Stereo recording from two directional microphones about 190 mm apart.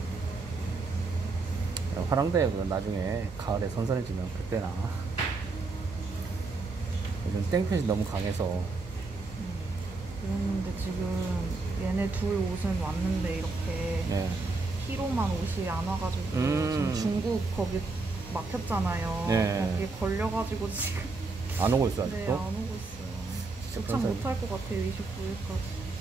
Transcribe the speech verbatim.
화랑대역은 나중에 가을에 선선해지면 그때나. 요즘 땡볕이 너무 강해서. 그랬는데 지금 얘네 둘 옷은 왔는데 이렇게 네. 키로만 옷이 안 와가지고 음. 지금 중국 거기 막혔잖아요. 네. 거기에 걸려가지고 지금 안 오고 있어 아직도? 네, 안 오고 있어요. 도착 못할 것 같아요. 이십구 일까지.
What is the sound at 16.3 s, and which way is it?
Speech, 15° right (ahead or behind).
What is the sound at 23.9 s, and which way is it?
Speech, 15° right (ahead or behind).